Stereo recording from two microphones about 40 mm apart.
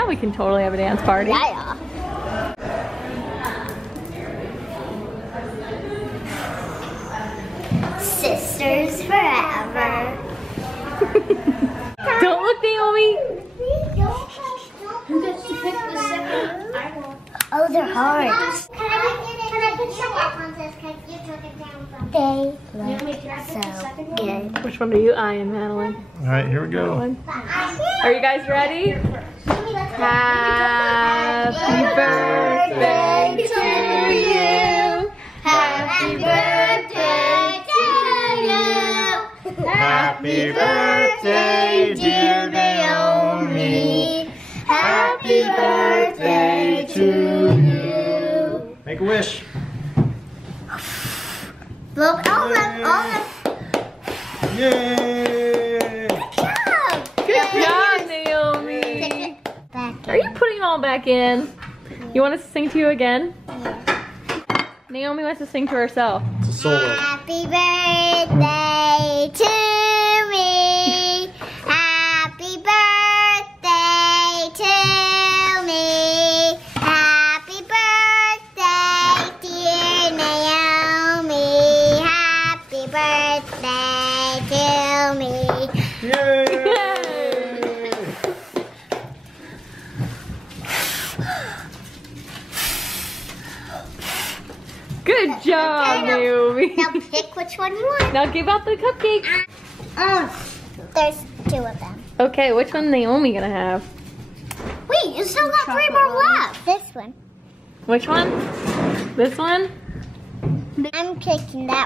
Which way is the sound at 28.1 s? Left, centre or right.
Centre.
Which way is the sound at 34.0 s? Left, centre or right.
Right.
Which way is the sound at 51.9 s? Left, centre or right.
Centre.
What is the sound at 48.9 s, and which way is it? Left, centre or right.
Speech, centre.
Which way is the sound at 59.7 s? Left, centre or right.
Centre.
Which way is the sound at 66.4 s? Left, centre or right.
Right.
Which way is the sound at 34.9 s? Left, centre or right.
Centre.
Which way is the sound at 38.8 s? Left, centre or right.
Left.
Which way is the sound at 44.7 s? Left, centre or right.
Centre.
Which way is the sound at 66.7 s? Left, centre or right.
Centre.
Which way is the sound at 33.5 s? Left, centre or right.
Centre.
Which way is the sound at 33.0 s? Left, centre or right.
Right.